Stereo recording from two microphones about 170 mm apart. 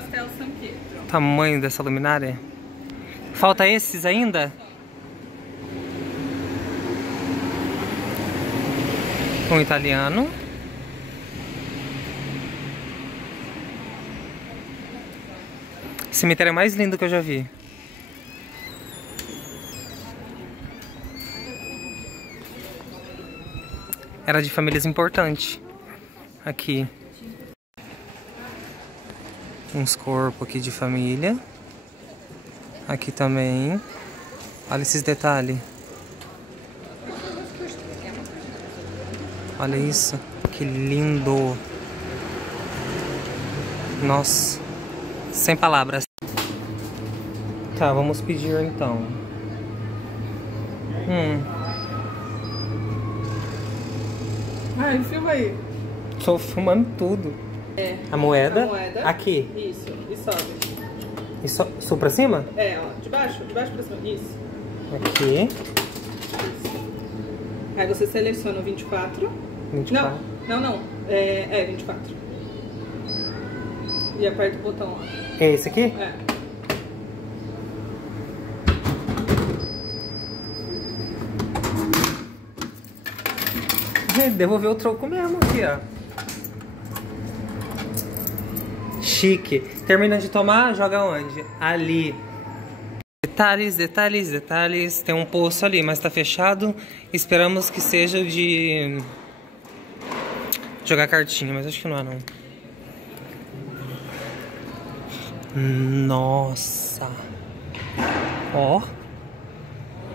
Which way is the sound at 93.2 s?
20° right (ahead or behind).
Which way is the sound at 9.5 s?
20° right (ahead or behind).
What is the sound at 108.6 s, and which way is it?
Speech, 60° right (ahead or behind).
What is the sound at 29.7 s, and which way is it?
Speech, 15° right (ahead or behind).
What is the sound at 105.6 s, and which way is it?
Speech, 25° right (ahead or behind).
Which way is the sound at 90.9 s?
Centre (ahead or behind).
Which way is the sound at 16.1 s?
10° right (ahead or behind).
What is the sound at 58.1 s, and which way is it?
Speech, 20° left (ahead or behind).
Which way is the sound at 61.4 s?
15° left (ahead or behind).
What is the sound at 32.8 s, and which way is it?
Speech, 10° right (ahead or behind).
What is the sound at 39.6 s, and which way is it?
Speech, 15° right (ahead or behind).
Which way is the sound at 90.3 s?
30° right (ahead or behind).